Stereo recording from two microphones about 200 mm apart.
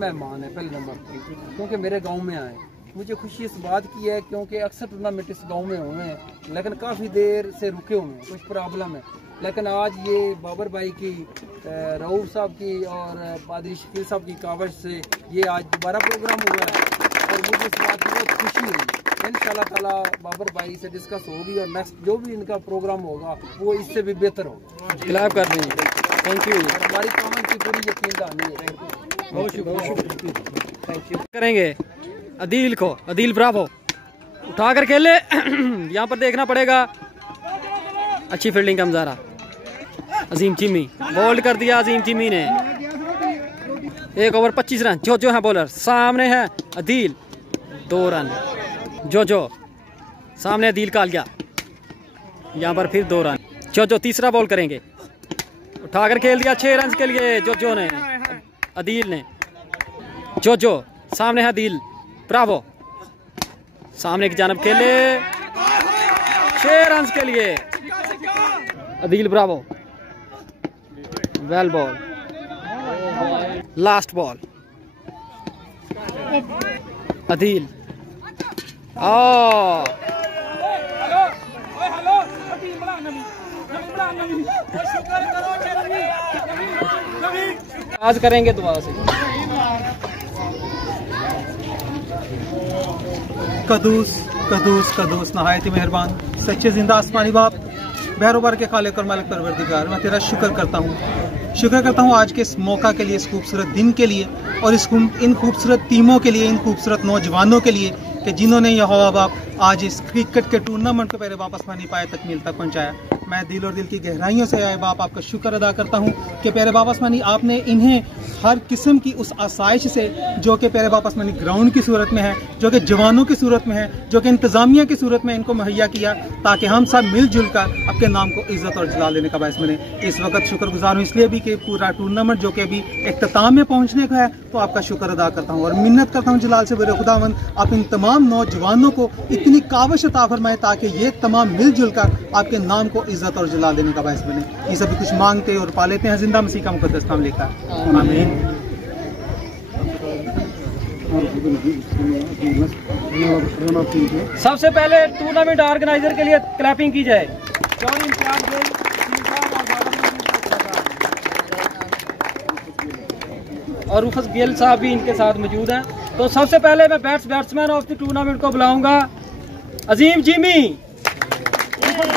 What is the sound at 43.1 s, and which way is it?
Run, 55° left (ahead or behind).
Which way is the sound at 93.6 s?
10° right (ahead or behind).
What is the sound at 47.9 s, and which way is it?
Speech, centre (ahead or behind).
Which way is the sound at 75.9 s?
50° right (ahead or behind).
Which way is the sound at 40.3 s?
5° left (ahead or behind).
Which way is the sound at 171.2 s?
65° left (ahead or behind).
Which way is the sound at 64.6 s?
55° right (ahead or behind).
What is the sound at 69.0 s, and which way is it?
A man's voice, centre (ahead or behind).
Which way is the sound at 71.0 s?
25° right (ahead or behind).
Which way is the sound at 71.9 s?
65° right (ahead or behind).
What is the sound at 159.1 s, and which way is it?
Applause, 35° right (ahead or behind).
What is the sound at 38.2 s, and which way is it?
Speech, 5° left (ahead or behind).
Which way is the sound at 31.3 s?
5° left (ahead or behind).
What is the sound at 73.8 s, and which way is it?
Speech, 5° left (ahead or behind).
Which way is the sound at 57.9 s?
55° right (ahead or behind).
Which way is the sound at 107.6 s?
Centre (ahead or behind).